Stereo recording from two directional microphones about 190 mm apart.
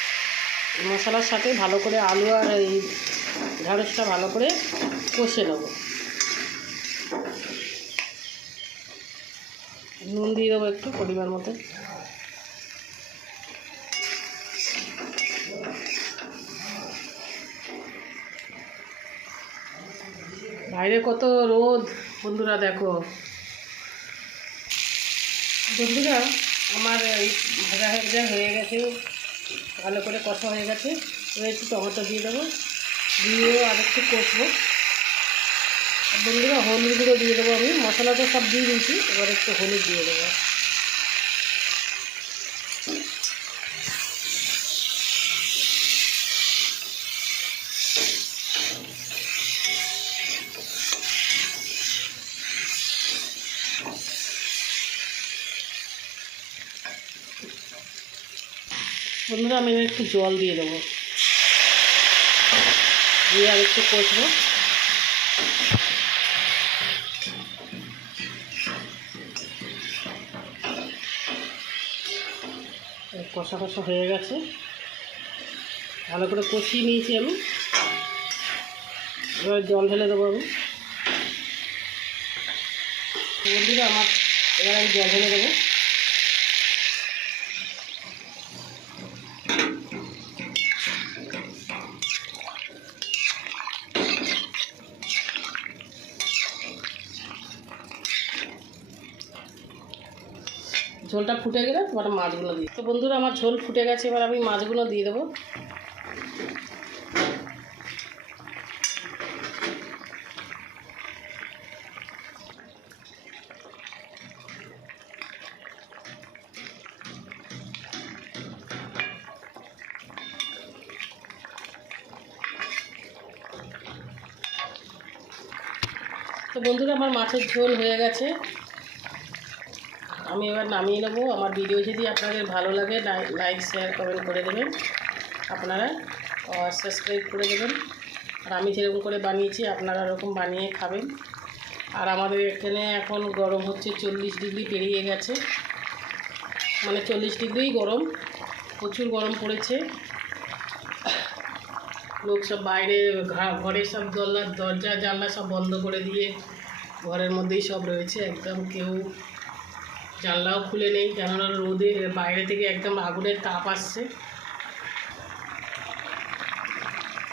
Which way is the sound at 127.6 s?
Centre (ahead or behind).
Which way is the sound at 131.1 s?
5° right (ahead or behind).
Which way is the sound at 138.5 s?
25° right (ahead or behind).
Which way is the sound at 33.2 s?
10° right (ahead or behind).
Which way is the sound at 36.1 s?
10° right (ahead or behind).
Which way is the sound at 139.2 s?
10° right (ahead or behind).